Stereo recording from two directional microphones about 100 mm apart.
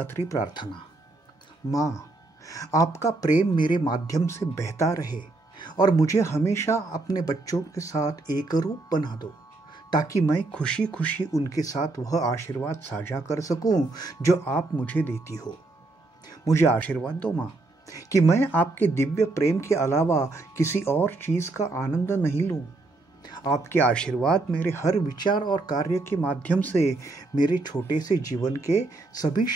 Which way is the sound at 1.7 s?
35° left (ahead or behind).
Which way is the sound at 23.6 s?
20° left (ahead or behind).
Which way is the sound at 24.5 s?
20° left (ahead or behind).